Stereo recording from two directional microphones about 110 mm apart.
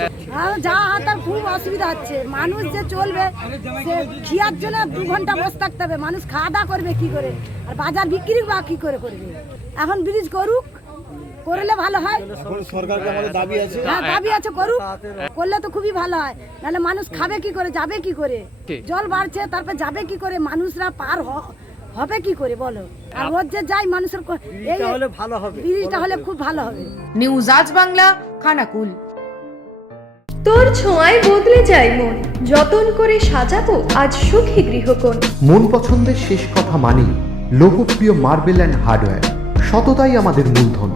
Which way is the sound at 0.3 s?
15° right (ahead or behind).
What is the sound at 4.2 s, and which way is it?
Speech, 15° right (ahead or behind).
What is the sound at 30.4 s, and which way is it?
A woman's voice, centre (ahead or behind).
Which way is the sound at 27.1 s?
30° left (ahead or behind).